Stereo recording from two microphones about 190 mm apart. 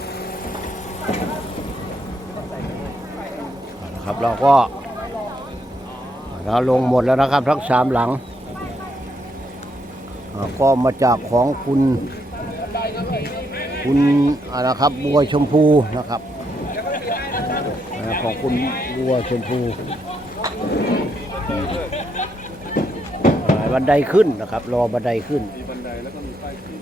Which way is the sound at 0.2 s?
55° left (ahead or behind).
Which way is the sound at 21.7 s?
35° left (ahead or behind).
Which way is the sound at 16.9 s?
50° left (ahead or behind).